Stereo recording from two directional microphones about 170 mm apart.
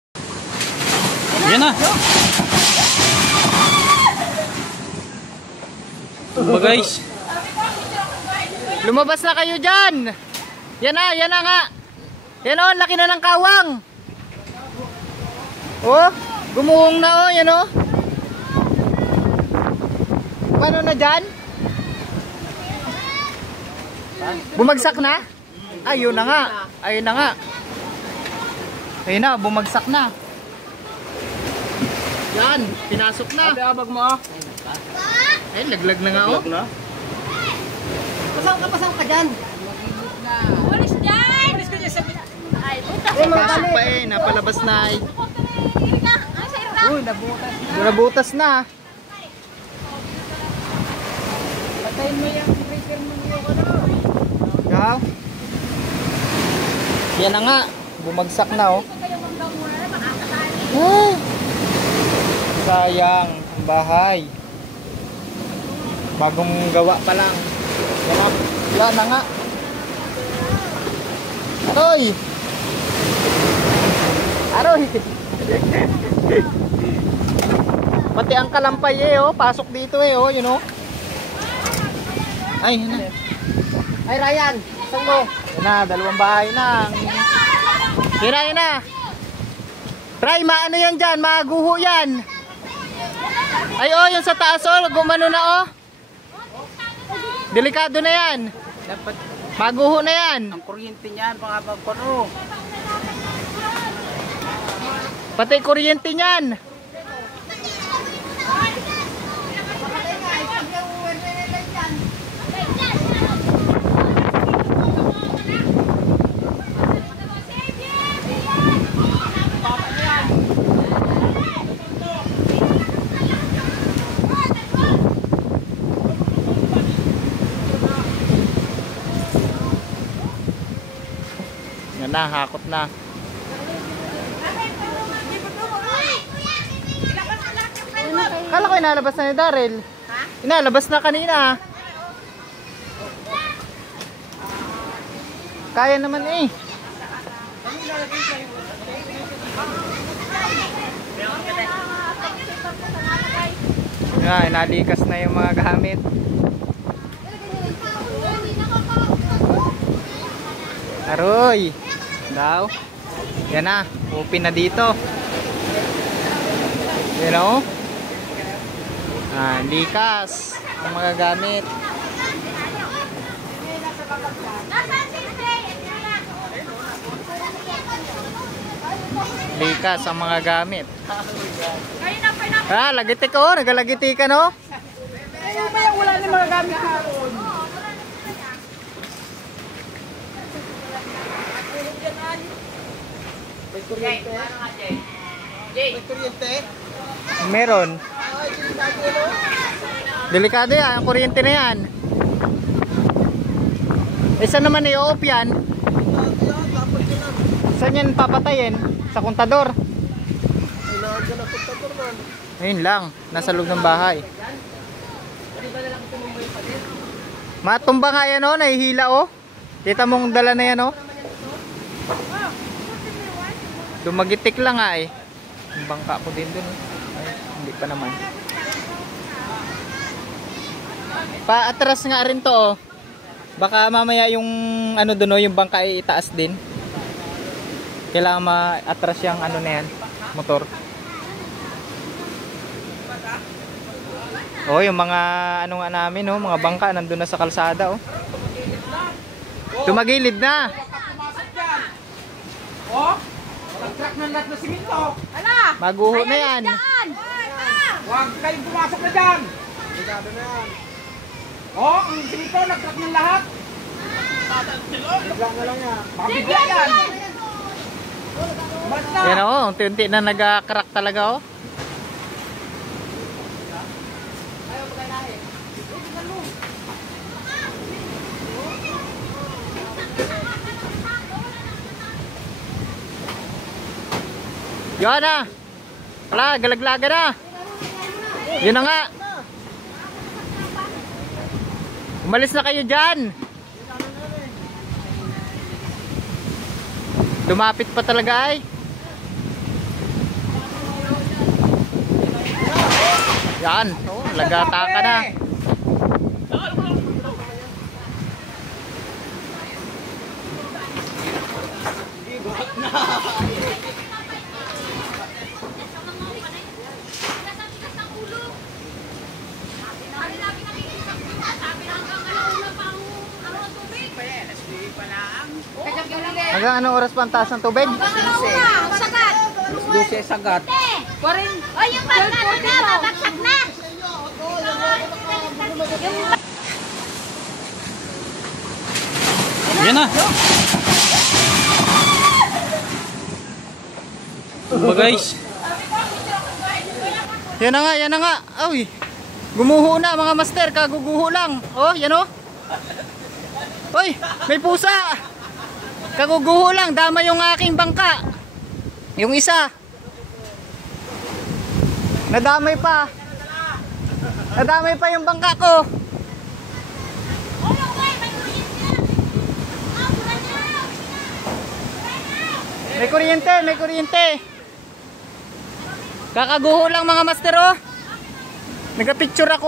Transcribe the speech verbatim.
Yan na. Ba guys? Lumabas na kayo dyan. Yan na, yan na nga. Yan o, laki na ng kawang. Oh, gumuhong na o, yan o. Paano na dyan? Bumagsak na? Ayun na nga. Ayun na nga. Ayun na, bumagsak na. Yan, pinasok na. Ate, abag mo. Ay, laglag na nga o. Pasang ka, pasang ka dyan. Walis dyan! Walis ka dyan sa... Ay, puta. Pasok pa eh, napalabas na eh. Uy, nabutas na. Nabutas na. Patayin mo yung breaker mo yung ano. Ikaw? Yan na nga. Bumagsak na oh. Ah, sayang ang bahay. Bagong gawa pa lang. Yan na, wala na nga. Aroy! Aroy! Pati ang kalampay eh oh. Pasok dito eh oh, you know. Ay, yan na. Ay, Ryan! Saan mo? Yan na, dalawang bahay na. Yan na, yan na. Try, maano yan dyan? Maguho yan. Ay, oh, yung sa taas oh. Gumano na oh. Delikado na yan. Dapat maguho na yan. Ang kuryente niyan, mga pagpano. Pati kuryente niyan. Yan na, hakot na. Kala ko inalabas na ni Daryl. Ha? Inalabas na kanina. Kaya naman eh. Yan, inalikas na yung mga gamit. Aroy! Daw. Yan na, open na dito. You know? Ah, likas ang mga gamit. Likas ang mga gamit. Ah, lagiti ko, nagalagiti ka no? Wala na mga gamit. May kuryente? May kuryente? Meron. Delikado yan, ang kuryente na yan. Eh saan naman i-off yan? Saan yan papatayin? Sa kontador? Ayun lang, nasa loob ng bahay. Matumba nga yan o, nahihila o. Kita mong dala na yan o. Dumagitik lang nga eh. Bangka ko din dun. Ay, hindi pa naman. Paatras nga rin to o. Baka mamaya yung ano dun o, yung bangka ay itaas din. Kailangan ma-atras yung ano na yan, motor. Oh, yung mga ano nga namin oh, mga bangka nandun na sa kalsada oh. Tumagilid na. Oh, nag-track na lahat na simento. Ala, maguho na yan. Huwag kayong pumasok na dyan. Ligado na yan. Oh, ang simento nag-track na lahat. Naglang na lang yan. Bakit yan? Yan oh, unti-unti na nag-crack talaga oh. Yan na. Wala, galaglaga na. Yun na nga. Umalis na kayo dyan. Lumapit pa talaga ay. Yan. Oh, lagata ka na. Hanggang anong oras pa ang taas ng tubig? Sagat. Lusi sagat. Ay, yung bangka na, babagsak na. Yan na. Tumba guys. Yan na nga, yan na nga. Ay, gumuho na mga master, kaguguho lang. Oh, yan oh. Oy, may pusa. Kaguguho lang, dama yung aking bangka. Yung isa. Nadamay pa. Nadamay pa yung bangka ko. May kuryente, may kuryente. Kakaguho lang mga master oh. Nagka-picture ako.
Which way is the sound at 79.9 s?
30° left (ahead or behind).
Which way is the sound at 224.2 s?
5° left (ahead or behind).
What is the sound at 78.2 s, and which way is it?
A man's voice, 5° left (ahead or behind).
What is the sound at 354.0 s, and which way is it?
Speech, 5° right (ahead or behind).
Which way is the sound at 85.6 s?
15° right (ahead or behind).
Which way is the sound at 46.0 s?
25° right (ahead or behind).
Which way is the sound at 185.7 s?
15° left (ahead or behind).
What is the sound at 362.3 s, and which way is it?
Speech, centre (ahead or behind).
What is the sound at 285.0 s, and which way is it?
Speech, 10° left (ahead or behind).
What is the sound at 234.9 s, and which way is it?
Speech, 35° left (ahead or behind).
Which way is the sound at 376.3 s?
5° left (ahead or behind).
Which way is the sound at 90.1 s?
15° left (ahead or behind).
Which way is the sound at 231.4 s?
15° left (ahead or behind).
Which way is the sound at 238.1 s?
30° left (ahead or behind).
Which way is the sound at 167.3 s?
10° left (ahead or behind).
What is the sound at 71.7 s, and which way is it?
Speech, 25° left (ahead or behind).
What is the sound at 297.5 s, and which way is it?
Speech, 5° left (ahead or behind).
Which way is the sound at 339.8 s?
Centre (ahead or behind).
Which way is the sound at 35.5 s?
50° right (ahead or behind).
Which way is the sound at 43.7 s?
45° right (ahead or behind).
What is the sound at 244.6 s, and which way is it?
Speech, centre (ahead or behind).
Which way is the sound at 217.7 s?
20° left (ahead or behind).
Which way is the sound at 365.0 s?
20° right (ahead or behind).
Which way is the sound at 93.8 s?
Centre (ahead or behind).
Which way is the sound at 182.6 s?
10° left (ahead or behind).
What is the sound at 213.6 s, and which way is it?
A woman's voice, 20° left (ahead or behind).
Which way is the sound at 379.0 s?
15° left (ahead or behind).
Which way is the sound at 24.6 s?
15° left (ahead or behind).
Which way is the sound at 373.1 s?
10° right (ahead or behind).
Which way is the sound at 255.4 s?
20° right (ahead or behind).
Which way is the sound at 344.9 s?
Centre (ahead or behind).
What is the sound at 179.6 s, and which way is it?
Speech, centre (ahead or behind).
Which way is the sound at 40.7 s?
35° right (ahead or behind).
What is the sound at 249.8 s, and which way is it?
Speech, 5° left (ahead or behind).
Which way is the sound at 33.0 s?
45° right (ahead or behind).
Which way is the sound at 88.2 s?
5° left (ahead or behind).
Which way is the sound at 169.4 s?
15° right (ahead or behind).